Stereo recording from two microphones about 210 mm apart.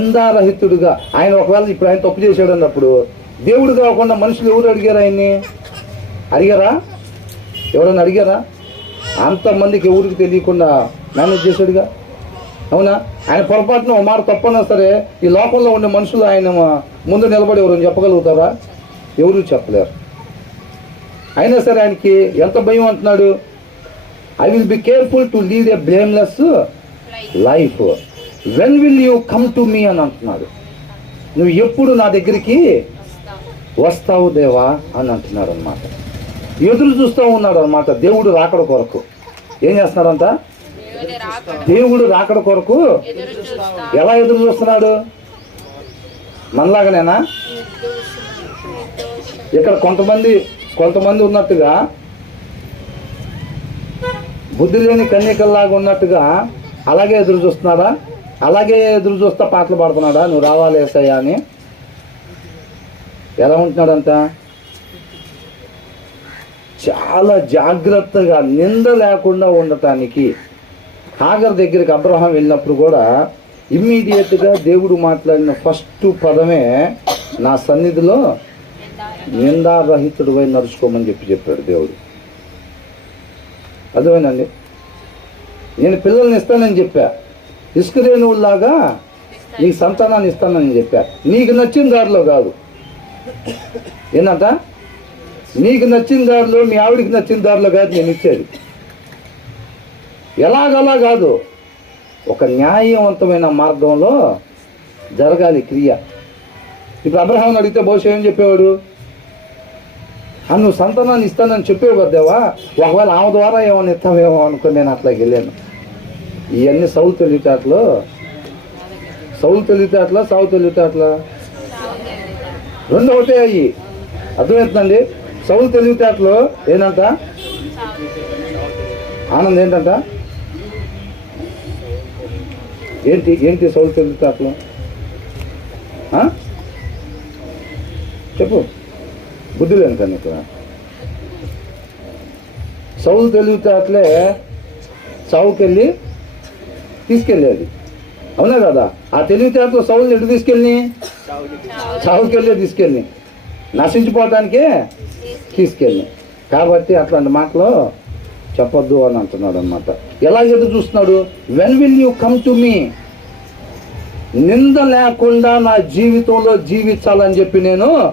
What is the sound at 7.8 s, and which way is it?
Speech, 45° left (ahead or behind).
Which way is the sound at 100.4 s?
45° left (ahead or behind).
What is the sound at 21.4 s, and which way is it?
A man's voice, 40° left (ahead or behind).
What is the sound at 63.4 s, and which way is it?
Speech, 40° left (ahead or behind).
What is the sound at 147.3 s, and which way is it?
Speech, 45° left (ahead or behind).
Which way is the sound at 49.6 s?
45° left (ahead or behind).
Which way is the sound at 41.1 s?
5° left (ahead or behind).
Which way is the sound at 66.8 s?
45° left (ahead or behind).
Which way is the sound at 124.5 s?
40° left (ahead or behind).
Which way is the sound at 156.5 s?
45° left (ahead or behind).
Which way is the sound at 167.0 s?
40° left (ahead or behind).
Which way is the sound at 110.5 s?
45° left (ahead or behind).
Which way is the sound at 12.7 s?
45° left (ahead or behind).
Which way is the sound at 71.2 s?
45° left (ahead or behind).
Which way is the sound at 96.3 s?
45° left (ahead or behind).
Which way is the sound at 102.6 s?
45° left (ahead or behind).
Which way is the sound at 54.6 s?
40° left (ahead or behind).